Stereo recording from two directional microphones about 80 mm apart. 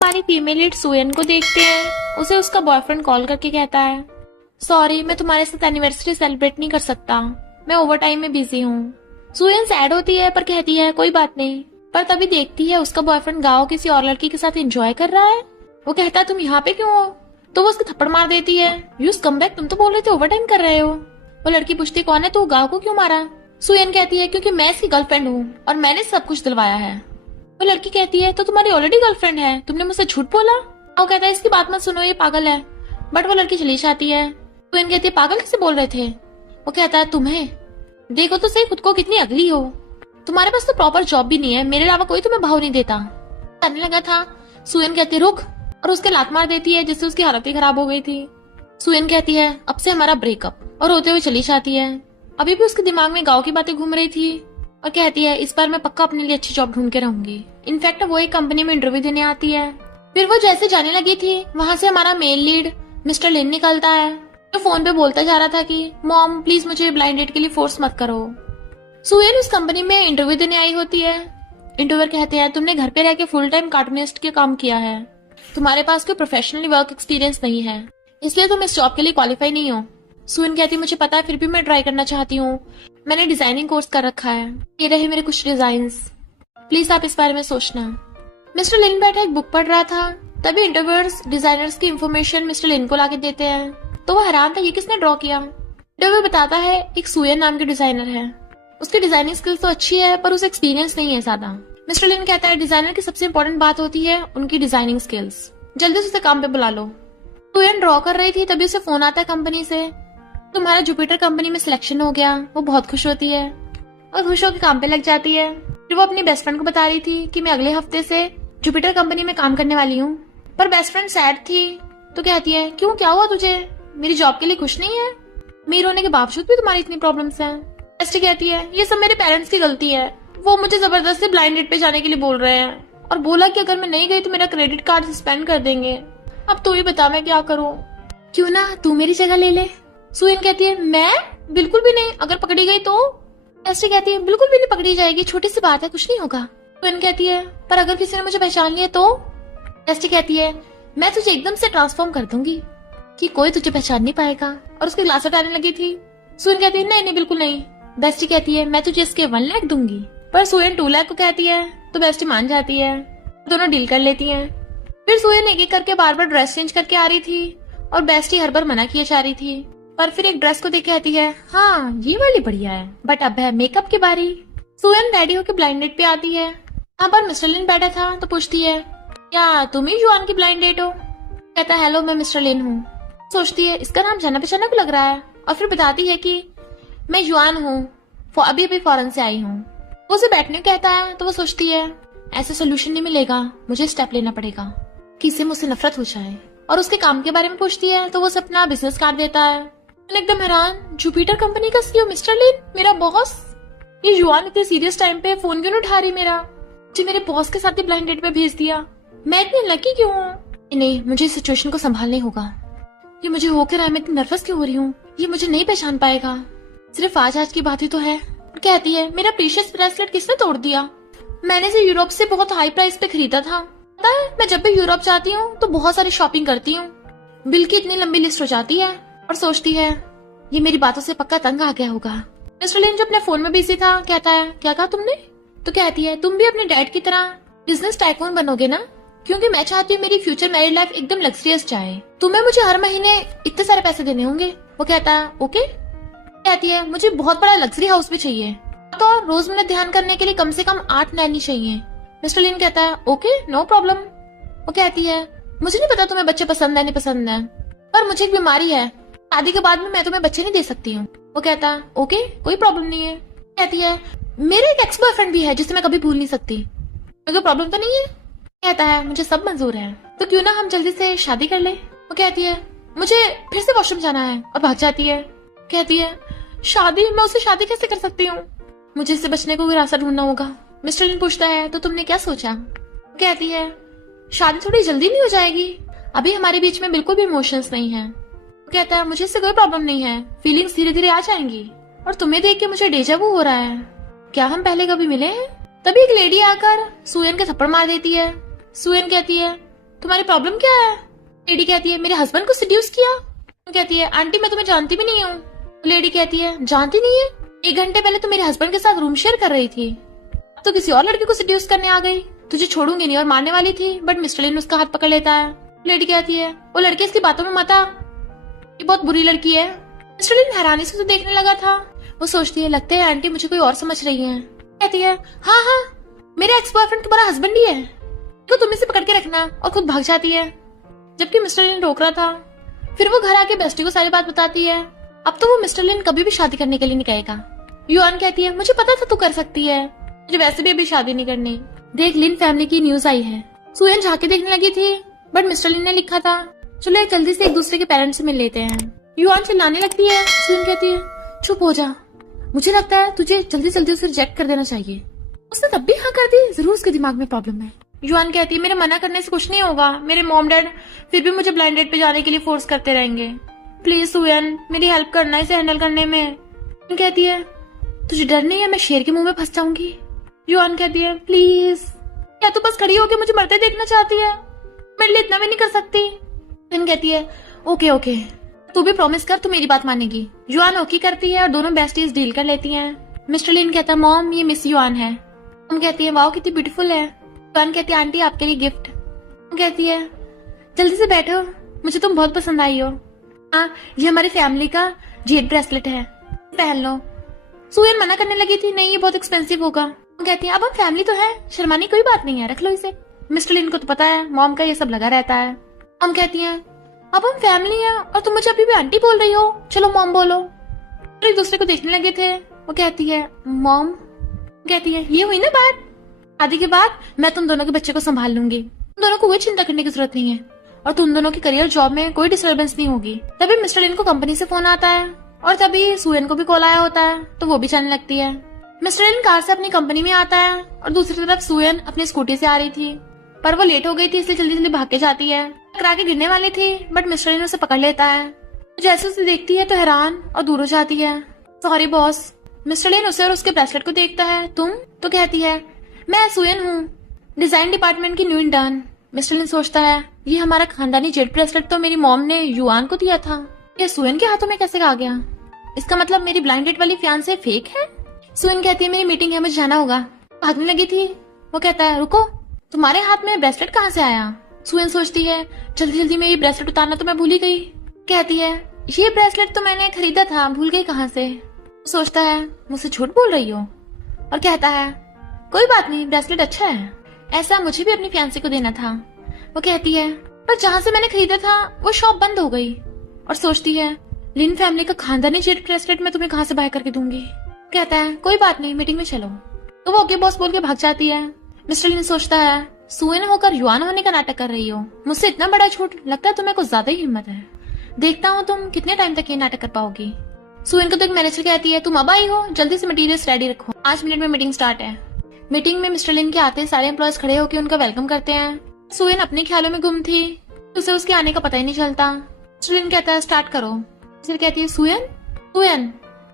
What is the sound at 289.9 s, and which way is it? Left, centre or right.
Speech, left.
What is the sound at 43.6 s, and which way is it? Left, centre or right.
A woman's voice, left.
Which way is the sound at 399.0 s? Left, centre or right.
Left.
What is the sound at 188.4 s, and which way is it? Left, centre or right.
A woman's voice, left.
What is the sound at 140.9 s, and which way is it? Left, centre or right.
A woman's voice, left.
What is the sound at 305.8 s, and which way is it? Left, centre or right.
A woman's voice, left.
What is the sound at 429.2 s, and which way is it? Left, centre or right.
A woman's voice, left.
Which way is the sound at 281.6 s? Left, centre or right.
Left.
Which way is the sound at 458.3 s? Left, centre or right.
Left.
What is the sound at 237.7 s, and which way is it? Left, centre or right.
A woman's voice, left.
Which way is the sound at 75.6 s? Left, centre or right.
Left.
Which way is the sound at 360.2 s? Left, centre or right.
Left.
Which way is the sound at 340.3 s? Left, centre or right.
Left.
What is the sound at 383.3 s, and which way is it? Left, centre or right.
A woman's voice, left.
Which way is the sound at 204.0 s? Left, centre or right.
Left.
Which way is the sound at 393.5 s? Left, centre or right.
Left.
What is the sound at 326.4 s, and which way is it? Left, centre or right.
Speech, left.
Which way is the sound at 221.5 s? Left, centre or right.
Left.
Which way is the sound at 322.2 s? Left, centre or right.
Left.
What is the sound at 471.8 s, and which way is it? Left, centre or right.
A woman's voice, left.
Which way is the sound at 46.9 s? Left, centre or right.
Left.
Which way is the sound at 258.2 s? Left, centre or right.
Left.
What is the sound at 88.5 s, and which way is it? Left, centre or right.
A woman's voice, left.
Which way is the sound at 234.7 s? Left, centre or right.
Left.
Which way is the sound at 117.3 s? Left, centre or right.
Left.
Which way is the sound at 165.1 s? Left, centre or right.
Left.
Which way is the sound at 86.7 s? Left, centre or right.
Left.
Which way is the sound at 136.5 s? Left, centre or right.
Left.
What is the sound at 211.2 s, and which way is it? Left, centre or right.
A woman's voice, left.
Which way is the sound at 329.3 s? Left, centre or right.
Left.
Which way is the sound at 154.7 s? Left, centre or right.
Left.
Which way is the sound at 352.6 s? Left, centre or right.
Left.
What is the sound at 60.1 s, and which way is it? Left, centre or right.
A woman's voice, left.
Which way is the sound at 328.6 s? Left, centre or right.
Left.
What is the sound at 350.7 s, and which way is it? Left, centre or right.
A woman's voice, left.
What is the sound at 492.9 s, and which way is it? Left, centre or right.
A woman's voice, left.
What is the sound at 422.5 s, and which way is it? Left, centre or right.
A woman's voice, left.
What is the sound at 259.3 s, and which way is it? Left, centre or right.
A woman's voice, left.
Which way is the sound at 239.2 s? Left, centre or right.
Left.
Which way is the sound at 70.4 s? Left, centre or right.
Left.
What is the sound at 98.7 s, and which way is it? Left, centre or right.
A woman's voice, left.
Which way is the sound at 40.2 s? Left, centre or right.
Left.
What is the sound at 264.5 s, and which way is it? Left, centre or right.
A woman's voice, left.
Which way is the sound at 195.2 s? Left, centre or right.
Left.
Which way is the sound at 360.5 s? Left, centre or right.
Left.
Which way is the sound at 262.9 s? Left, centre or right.
Left.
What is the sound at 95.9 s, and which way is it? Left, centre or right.
A woman's voice, left.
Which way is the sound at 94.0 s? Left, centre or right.
Left.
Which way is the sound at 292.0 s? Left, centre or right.
Left.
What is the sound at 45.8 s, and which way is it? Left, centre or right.
A woman's voice, left.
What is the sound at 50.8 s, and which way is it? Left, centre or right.
A woman's voice, left.